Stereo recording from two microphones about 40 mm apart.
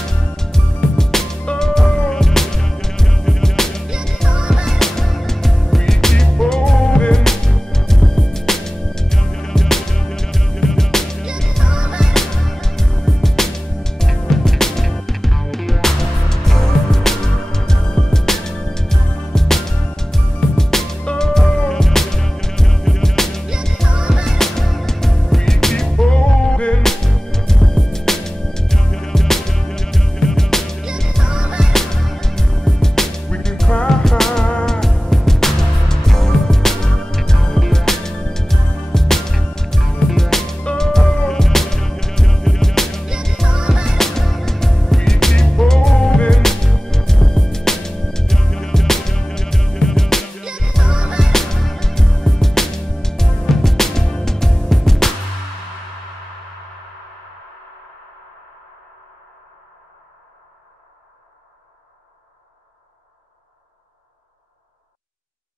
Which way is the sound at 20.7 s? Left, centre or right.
Centre.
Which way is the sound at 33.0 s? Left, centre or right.
Centre.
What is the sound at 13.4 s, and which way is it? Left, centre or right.
Music, centre.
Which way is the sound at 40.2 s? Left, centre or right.
Centre.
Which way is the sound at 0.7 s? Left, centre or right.
Centre.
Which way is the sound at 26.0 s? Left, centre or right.
Left.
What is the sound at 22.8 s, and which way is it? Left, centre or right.
Music, centre.